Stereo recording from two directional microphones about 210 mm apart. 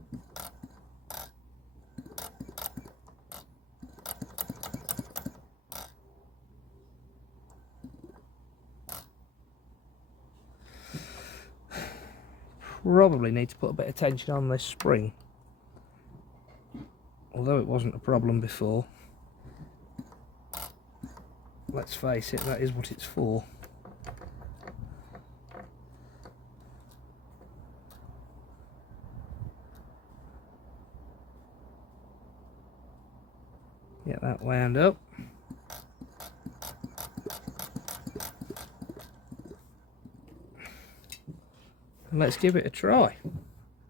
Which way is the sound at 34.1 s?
50° left (ahead or behind).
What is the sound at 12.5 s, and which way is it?
Speech, 50° left (ahead or behind).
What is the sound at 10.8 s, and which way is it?
Snort, 55° left (ahead or behind).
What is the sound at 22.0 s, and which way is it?
Speech, 60° left (ahead or behind).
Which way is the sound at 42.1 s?
45° left (ahead or behind).